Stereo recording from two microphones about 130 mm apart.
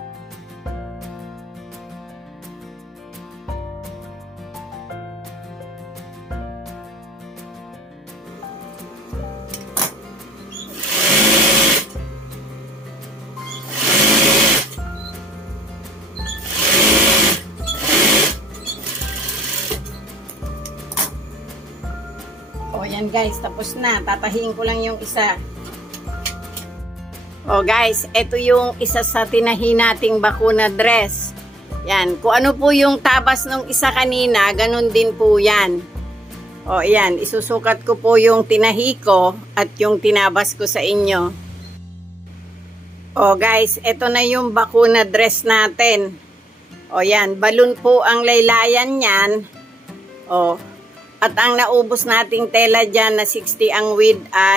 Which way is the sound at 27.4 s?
5° left (ahead or behind).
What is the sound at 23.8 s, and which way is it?
A woman's voice, 35° right (ahead or behind).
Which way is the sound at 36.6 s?
10° right (ahead or behind).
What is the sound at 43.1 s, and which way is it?
Speech, 10° right (ahead or behind).